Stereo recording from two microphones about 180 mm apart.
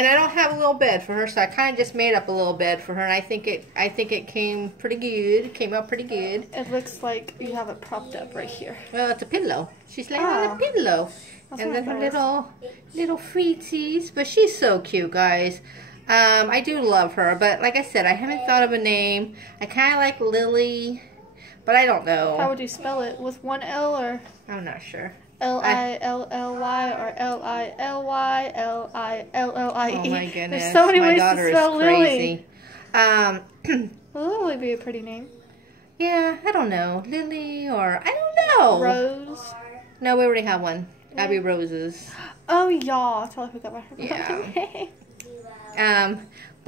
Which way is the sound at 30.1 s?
60° right (ahead or behind).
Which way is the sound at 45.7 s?
60° right (ahead or behind).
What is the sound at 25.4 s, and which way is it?
A woman's voice, 5° left (ahead or behind).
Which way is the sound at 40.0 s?
55° right (ahead or behind).